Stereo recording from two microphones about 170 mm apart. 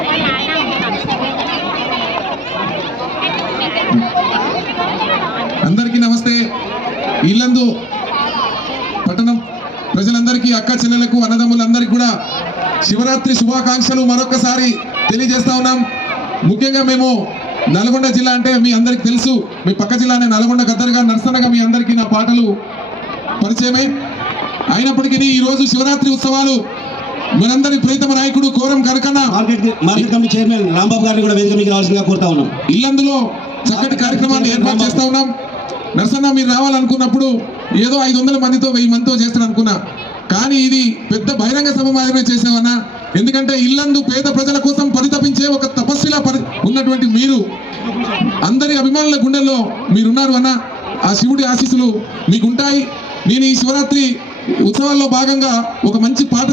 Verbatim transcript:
అందరికీ నమస్తే. ఇల్లందు పట్టణం ప్రజలందరికీ, అక్క చెల్లెలకు, అన్నదమ్ములందరికీ కూడా శివరాత్రి శుభాకాంక్షలు మరొకసారి తెలియజేస్తా ఉన్నాం. ముఖ్యంగా మేము నల్గొండ జిల్లా అంటే మీ అందరికి తెలుసు, మీ పక్క జిల్లానే నల్గొండ గద్దరుగా నరసన్నగా మీ అందరికీ నా పాటలు పరిచయమే. అయినప్పటికీ ఈరోజు శివరాత్రి ఉత్సవాలు మనందరి ప్రీతమ నాయకుడు quorum కనకన్న market market committee chairman Rambabu గారిని కూడా వేదిక మీకు రావాల్సిందిగా కోరుతా ఉన్నాం. ఇల్లందులో చక్కటి కార్యక్రమాన్ని ఏర్పాటు చేస్తా ఉన్నాం. నరసన్న మీరు రావాలనుకున్నప్పుడు ఏదో ఐదు వందల మందితో వెయ్యి మందితో చేస్తాను అనుకున్నా, కానీ ఇది పెద్ద బహిరంగ సభ మాదిరిగా చేసామన్నా. ఎందుకంటే ఇల్లందు పేద ప్రజల కోసం పరితపించే ఒక తపస్సులా పరి ఉన్నటువంటి మీరు, అందరి అభిమానుల గుండెల్లో మీరున్నారు అన్న. ఆ శివుడి ఆశీస్సులు మీకుంటాయి. నేను ఈ శివరాత్రి ఉత్సవాల్లో భాగంగా ఒక మంచి పాట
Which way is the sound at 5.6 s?
45° left (ahead or behind).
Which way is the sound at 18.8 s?
40° left (ahead or behind).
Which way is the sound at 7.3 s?
40° left (ahead or behind).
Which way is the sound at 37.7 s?
40° left (ahead or behind).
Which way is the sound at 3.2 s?
60° left (ahead or behind).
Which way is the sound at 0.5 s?
40° left (ahead or behind).